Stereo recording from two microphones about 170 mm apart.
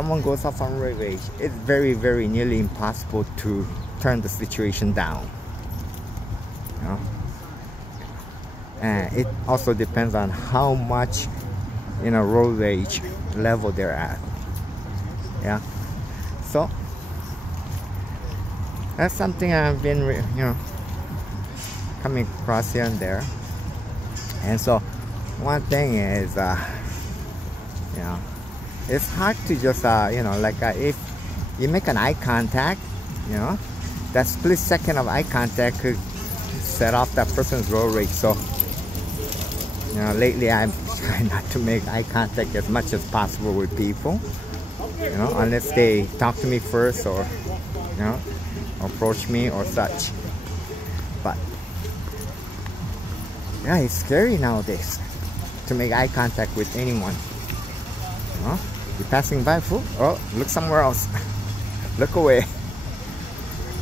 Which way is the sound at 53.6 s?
15° left (ahead or behind).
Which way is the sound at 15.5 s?
10° left (ahead or behind).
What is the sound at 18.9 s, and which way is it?
Speech, 5° right (ahead or behind).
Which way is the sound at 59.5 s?
5° right (ahead or behind).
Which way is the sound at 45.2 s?
15° left (ahead or behind).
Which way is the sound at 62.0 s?
5° left (ahead or behind).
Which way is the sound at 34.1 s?
15° left (ahead or behind).